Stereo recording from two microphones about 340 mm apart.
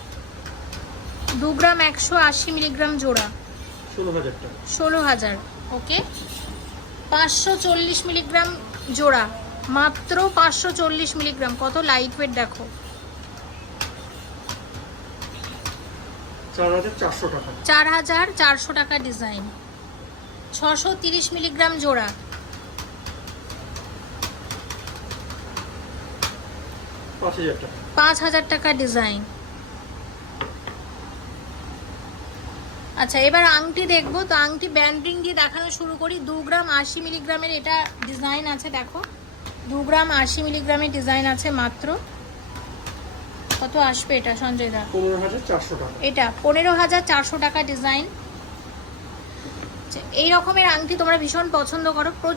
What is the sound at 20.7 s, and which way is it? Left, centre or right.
A woman's voice, left.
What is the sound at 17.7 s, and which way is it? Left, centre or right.
A woman's voice, centre.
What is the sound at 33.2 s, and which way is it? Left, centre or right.
A woman's voice, centre.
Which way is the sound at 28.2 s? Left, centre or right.
Centre.